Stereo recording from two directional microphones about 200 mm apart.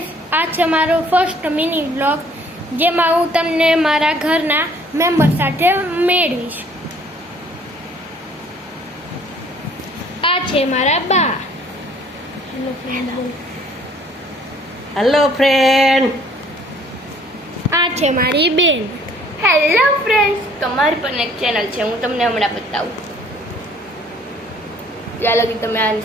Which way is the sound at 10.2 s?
25° left (ahead or behind).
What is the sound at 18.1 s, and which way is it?
A woman's voice, 55° right (ahead or behind).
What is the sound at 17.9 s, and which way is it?
A woman's voice, 30° right (ahead or behind).